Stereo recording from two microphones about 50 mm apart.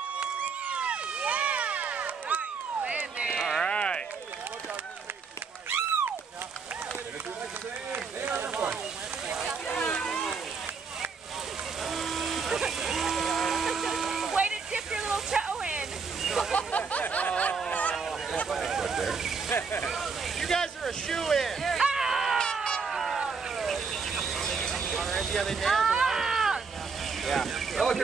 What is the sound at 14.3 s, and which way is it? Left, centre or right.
Waterfall, right.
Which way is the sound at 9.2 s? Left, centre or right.
Centre.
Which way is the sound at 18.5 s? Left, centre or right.
Centre.